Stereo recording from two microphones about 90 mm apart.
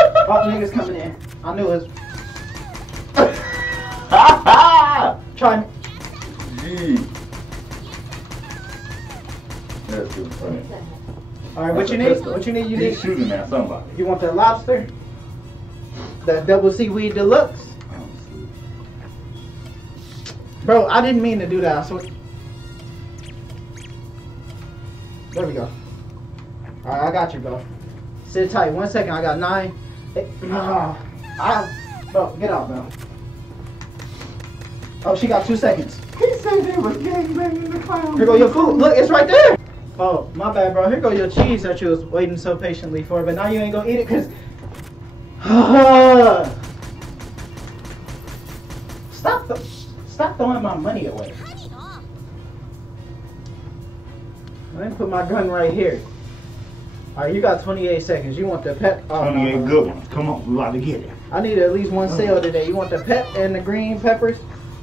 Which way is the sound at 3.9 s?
10° right (ahead or behind).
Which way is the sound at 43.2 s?
5° left (ahead or behind).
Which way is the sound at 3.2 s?
15° right (ahead or behind).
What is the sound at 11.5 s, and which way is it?
Speech, 15° left (ahead or behind).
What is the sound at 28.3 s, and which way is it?
Speech, 15° left (ahead or behind).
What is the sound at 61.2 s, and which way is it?
Speech, 20° left (ahead or behind).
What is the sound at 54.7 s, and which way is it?
Speech, 20° left (ahead or behind).